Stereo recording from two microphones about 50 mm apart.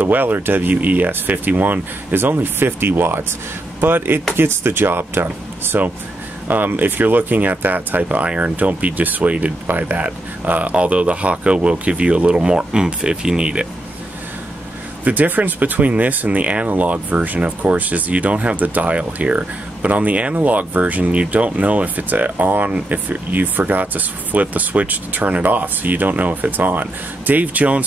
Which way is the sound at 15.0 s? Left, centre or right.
Right.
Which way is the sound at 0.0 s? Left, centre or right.
Right.